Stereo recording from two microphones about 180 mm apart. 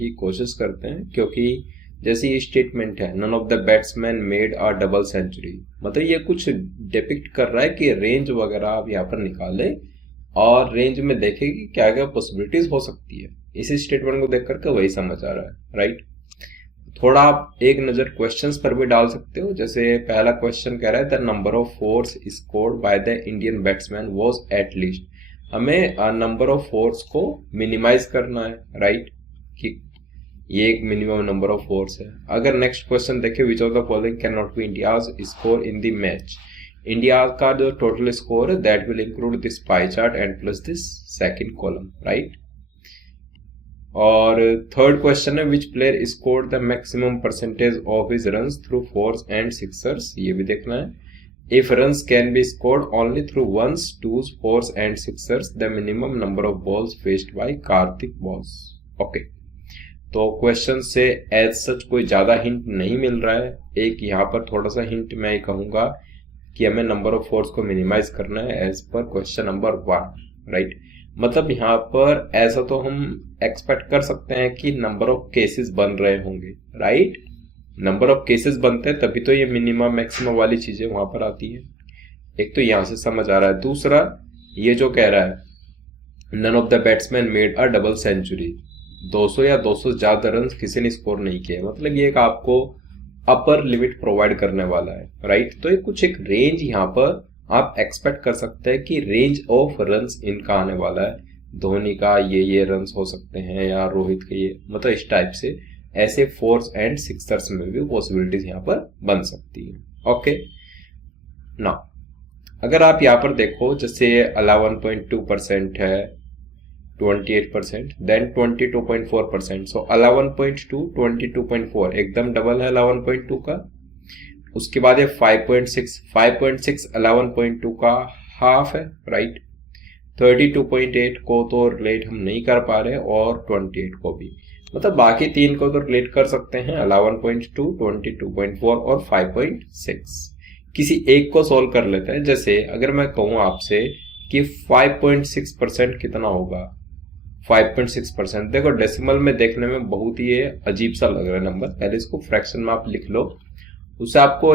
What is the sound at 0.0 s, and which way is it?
Speech, 50° right (ahead or behind).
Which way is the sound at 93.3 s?
50° right (ahead or behind).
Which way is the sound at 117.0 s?
50° right (ahead or behind).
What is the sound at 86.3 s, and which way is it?
Speech, 45° right (ahead or behind).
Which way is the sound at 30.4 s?
50° right (ahead or behind).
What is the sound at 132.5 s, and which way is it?
Speech, 50° right (ahead or behind).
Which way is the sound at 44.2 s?
50° right (ahead or behind).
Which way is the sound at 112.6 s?
50° right (ahead or behind).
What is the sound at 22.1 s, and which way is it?
Speech, 50° right (ahead or behind).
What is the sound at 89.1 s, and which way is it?
Speech, 50° right (ahead or behind).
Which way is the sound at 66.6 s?
50° right (ahead or behind).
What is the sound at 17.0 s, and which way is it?
Speech, 50° right (ahead or behind).